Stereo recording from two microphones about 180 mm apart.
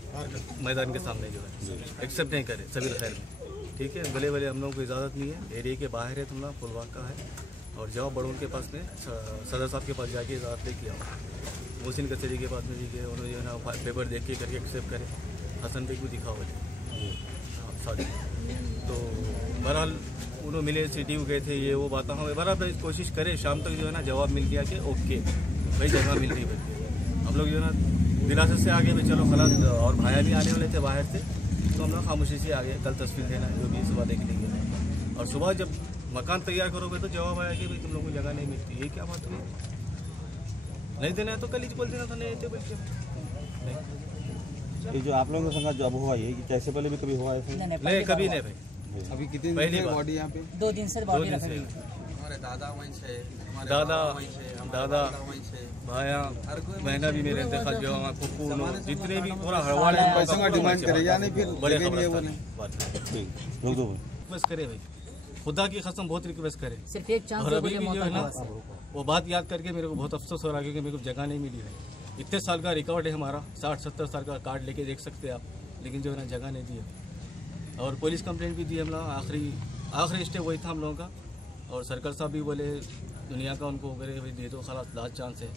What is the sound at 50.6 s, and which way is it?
Speech, 35° right (ahead or behind).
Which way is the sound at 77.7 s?
Centre (ahead or behind).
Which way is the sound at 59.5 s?
Centre (ahead or behind).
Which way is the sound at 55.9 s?
5° right (ahead or behind).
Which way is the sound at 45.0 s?
35° right (ahead or behind).